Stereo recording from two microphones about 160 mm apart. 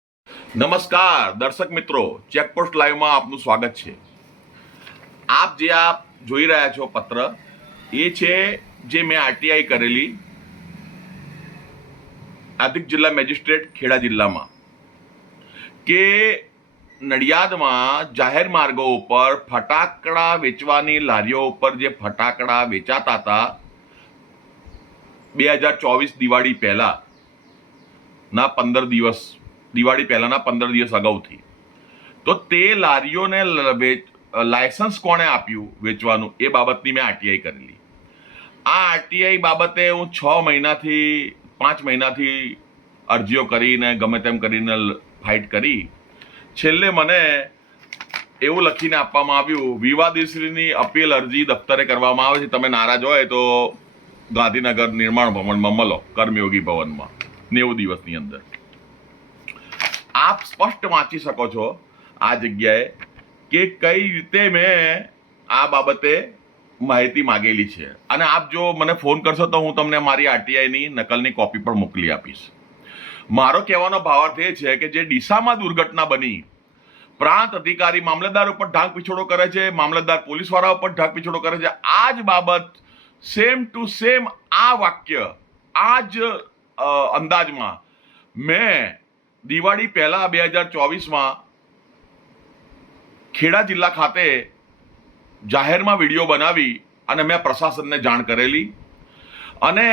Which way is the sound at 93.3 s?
10° left (ahead or behind).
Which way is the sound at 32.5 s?
10° left (ahead or behind).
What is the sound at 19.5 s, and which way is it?
Speech, 30° right (ahead or behind).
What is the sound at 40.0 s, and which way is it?
Speech, 35° right (ahead or behind).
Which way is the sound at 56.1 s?
35° right (ahead or behind).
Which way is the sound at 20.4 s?
35° right (ahead or behind).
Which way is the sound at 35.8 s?
35° right (ahead or behind).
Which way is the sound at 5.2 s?
10° left (ahead or behind).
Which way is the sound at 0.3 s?
15° left (ahead or behind).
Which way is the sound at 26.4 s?
35° right (ahead or behind).